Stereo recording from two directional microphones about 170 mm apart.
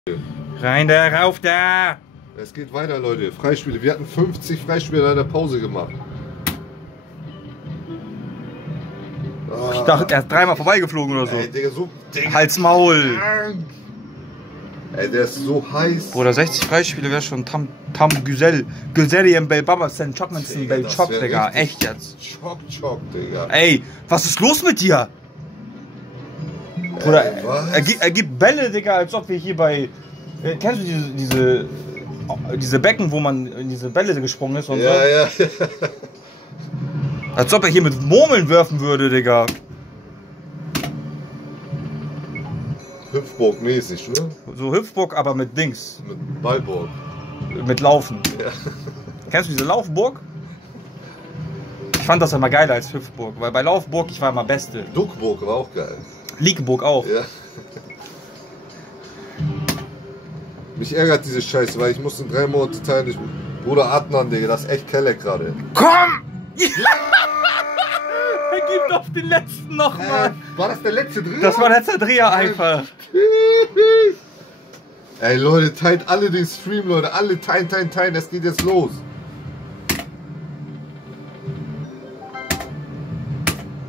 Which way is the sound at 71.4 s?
15° left (ahead or behind).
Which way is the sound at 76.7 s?
30° left (ahead or behind).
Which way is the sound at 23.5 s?
10° left (ahead or behind).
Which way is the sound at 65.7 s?
10° left (ahead or behind).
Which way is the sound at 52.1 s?
20° left (ahead or behind).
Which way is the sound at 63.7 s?
30° left (ahead or behind).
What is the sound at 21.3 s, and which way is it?
Speech, 10° left (ahead or behind).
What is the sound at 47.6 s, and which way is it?
Speech, 20° left (ahead or behind).